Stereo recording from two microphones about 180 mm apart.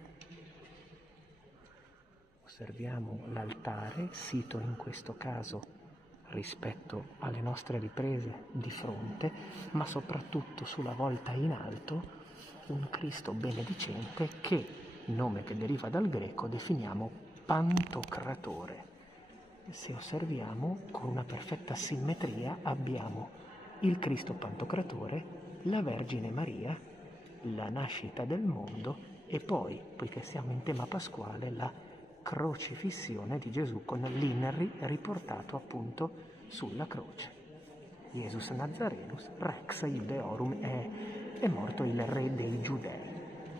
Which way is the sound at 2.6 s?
10° left (ahead or behind).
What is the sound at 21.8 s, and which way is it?
A man's voice, 25° left (ahead or behind).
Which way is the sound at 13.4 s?
15° left (ahead or behind).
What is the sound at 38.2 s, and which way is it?
Speech, 10° left (ahead or behind).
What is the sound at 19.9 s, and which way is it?
Speech, 25° left (ahead or behind).